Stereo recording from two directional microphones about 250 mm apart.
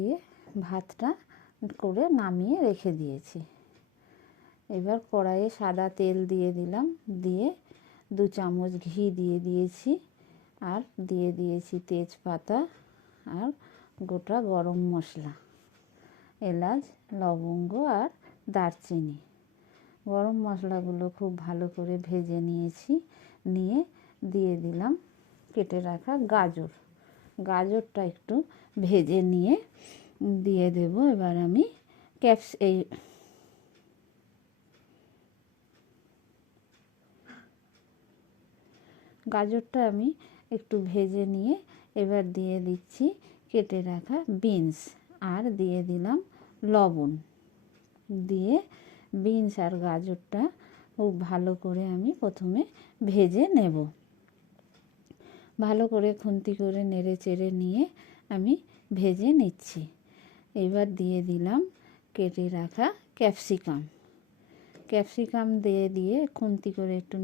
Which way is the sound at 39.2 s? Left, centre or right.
Left.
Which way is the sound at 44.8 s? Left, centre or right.
Left.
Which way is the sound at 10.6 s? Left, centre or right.
Left.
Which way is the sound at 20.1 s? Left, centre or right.
Left.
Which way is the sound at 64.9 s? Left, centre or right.
Left.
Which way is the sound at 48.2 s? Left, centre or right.
Left.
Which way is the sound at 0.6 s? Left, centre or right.
Left.